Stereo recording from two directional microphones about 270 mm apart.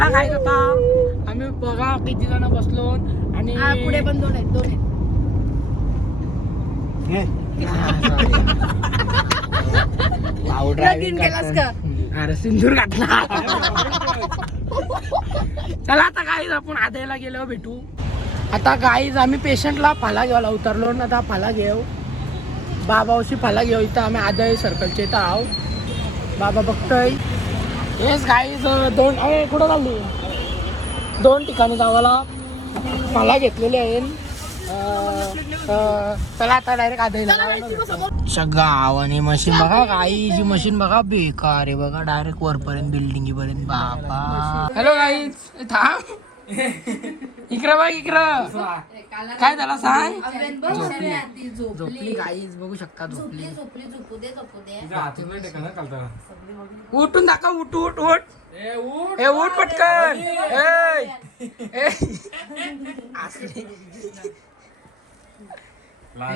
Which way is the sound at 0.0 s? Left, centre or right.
Centre.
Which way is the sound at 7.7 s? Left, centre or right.
Centre.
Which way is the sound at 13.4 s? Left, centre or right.
Centre.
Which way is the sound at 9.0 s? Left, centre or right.
Centre.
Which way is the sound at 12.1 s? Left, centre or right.
Centre.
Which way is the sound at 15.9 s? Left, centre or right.
Centre.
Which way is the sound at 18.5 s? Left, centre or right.
Centre.